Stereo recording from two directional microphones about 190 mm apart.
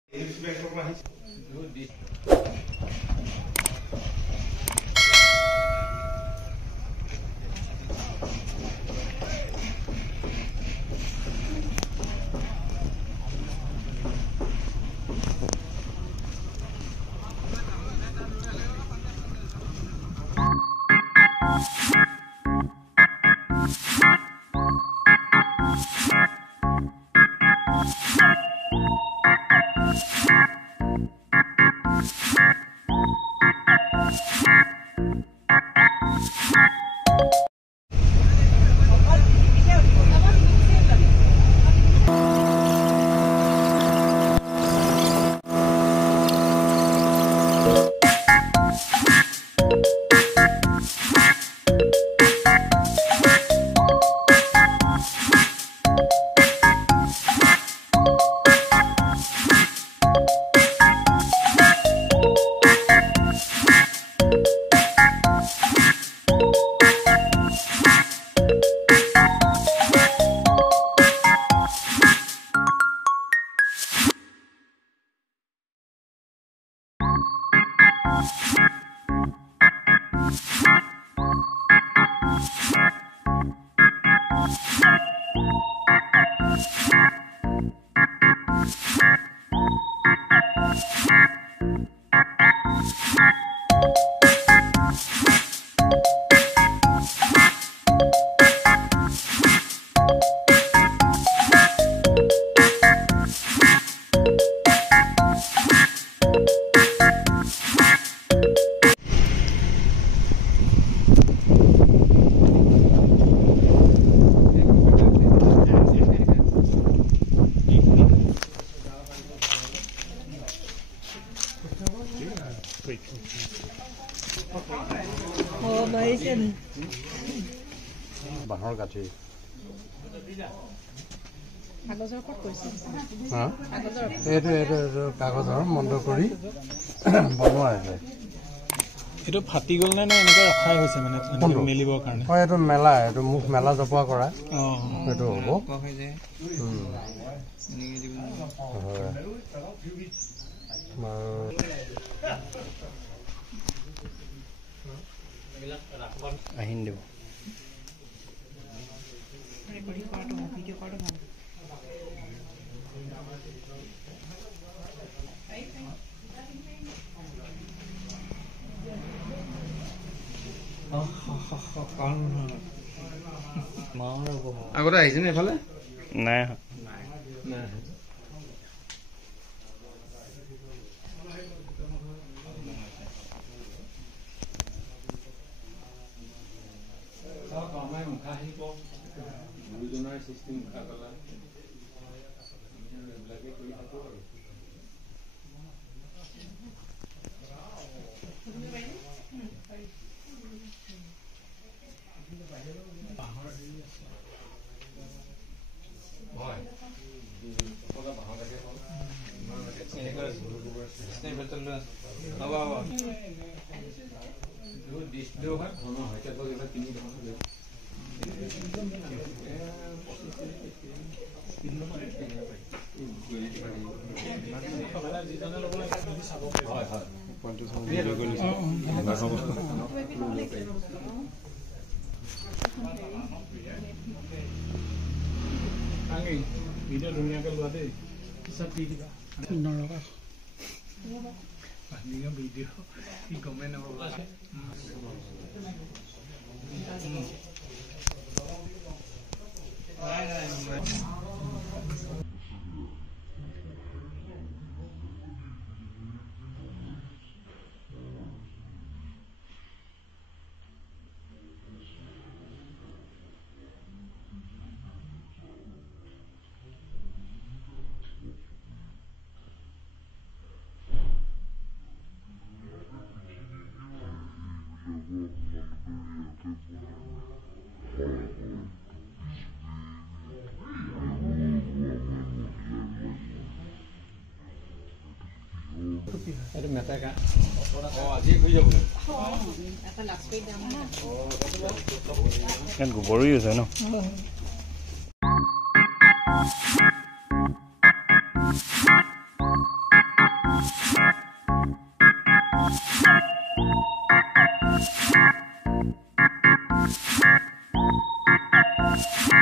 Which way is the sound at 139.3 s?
35° left (ahead or behind).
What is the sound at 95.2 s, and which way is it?
Music, centre (ahead or behind).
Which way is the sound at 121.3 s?
5° left (ahead or behind).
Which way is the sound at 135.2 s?
5° right (ahead or behind).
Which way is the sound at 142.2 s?
15° right (ahead or behind).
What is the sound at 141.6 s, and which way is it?
Speech, 40° left (ahead or behind).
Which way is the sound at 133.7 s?
25° left (ahead or behind).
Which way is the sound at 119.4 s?
10° left (ahead or behind).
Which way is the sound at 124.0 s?
15° right (ahead or behind).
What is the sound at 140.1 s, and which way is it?
Speech, centre (ahead or behind).